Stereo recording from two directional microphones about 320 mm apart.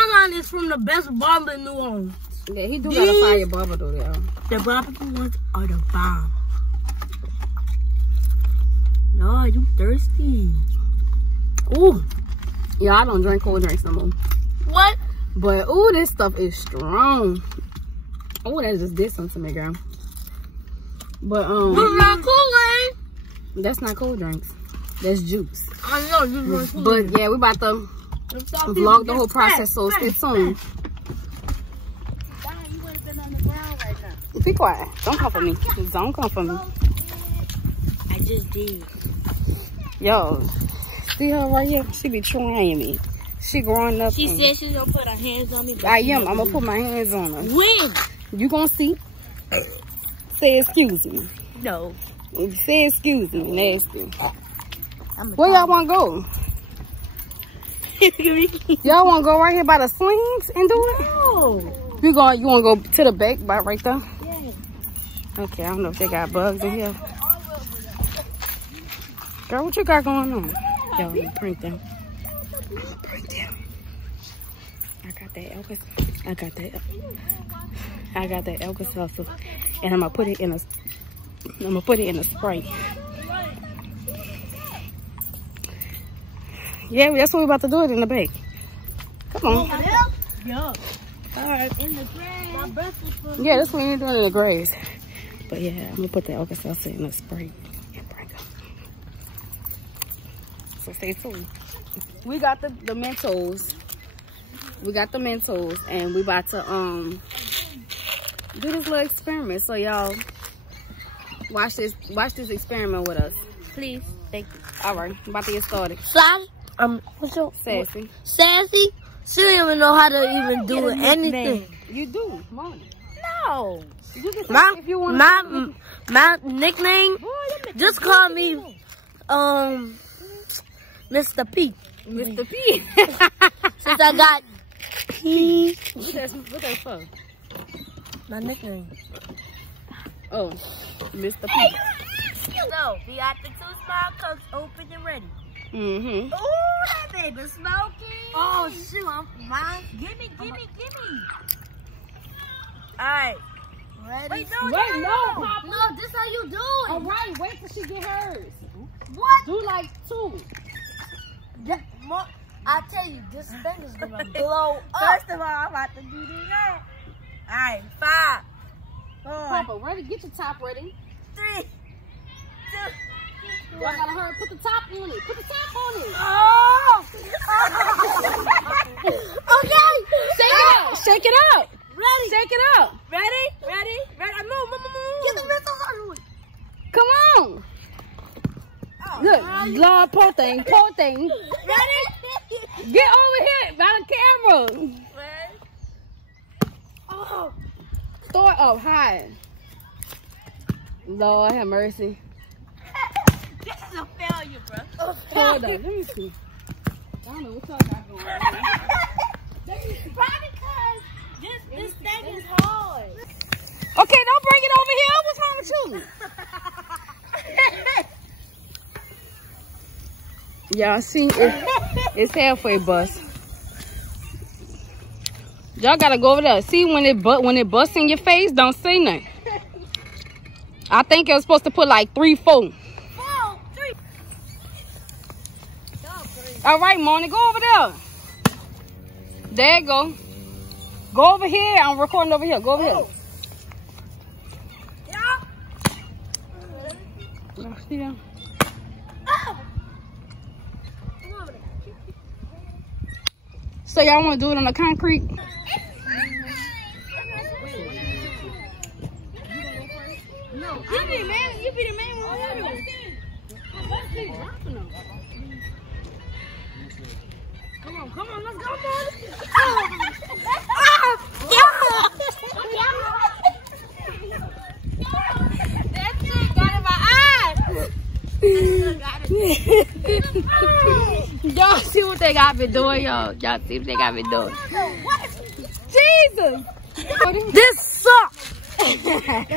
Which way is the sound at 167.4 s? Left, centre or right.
Centre.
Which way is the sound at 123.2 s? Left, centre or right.
Centre.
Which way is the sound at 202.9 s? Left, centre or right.
Centre.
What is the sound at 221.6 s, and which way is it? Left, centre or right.
Speech, centre.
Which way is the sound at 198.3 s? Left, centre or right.
Right.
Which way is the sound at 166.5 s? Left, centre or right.
Right.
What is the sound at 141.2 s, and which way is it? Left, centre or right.
Speech, centre.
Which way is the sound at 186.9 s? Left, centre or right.
Right.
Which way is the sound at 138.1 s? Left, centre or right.
Centre.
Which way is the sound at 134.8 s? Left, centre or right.
Right.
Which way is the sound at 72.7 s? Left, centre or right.
Centre.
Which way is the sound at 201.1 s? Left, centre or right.
Right.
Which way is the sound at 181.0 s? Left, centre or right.
Right.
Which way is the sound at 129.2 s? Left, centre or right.
Centre.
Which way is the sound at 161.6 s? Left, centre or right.
Centre.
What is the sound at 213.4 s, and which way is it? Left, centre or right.
Speech, centre.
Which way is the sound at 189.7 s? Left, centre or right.
Right.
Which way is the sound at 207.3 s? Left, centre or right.
Centre.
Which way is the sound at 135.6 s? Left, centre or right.
Right.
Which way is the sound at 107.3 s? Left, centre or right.
Centre.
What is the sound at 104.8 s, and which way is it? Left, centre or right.
Speech, centre.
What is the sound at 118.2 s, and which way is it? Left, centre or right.
Speech, centre.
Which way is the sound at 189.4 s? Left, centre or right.
Centre.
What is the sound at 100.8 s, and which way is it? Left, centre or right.
Speech, centre.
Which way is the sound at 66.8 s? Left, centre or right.
Centre.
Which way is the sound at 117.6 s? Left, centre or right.
Centre.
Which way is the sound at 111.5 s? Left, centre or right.
Centre.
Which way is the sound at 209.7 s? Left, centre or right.
Right.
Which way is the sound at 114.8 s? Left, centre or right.
Centre.